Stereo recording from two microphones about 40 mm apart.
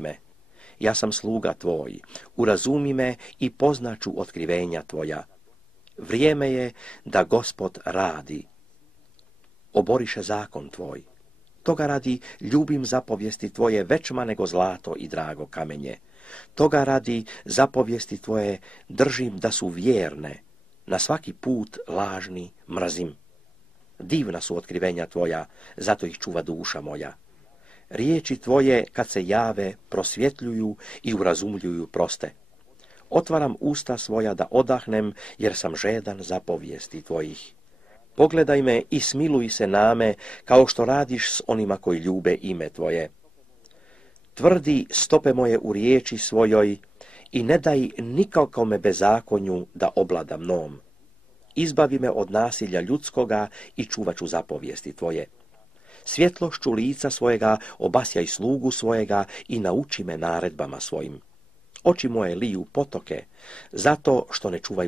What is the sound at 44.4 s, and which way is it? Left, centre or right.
Speech, left.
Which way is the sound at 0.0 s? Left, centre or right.
Left.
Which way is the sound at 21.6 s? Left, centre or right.
Left.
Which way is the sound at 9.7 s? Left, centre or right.
Left.